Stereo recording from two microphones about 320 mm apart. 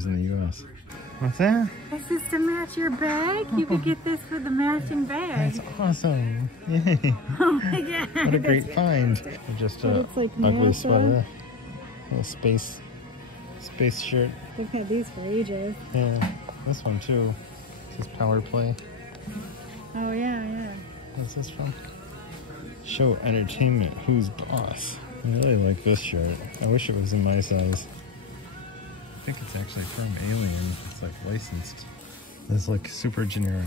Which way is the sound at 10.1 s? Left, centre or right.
Centre.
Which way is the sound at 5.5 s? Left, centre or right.
Centre.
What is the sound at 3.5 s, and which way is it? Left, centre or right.
Speech, centre.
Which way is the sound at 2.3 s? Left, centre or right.
Centre.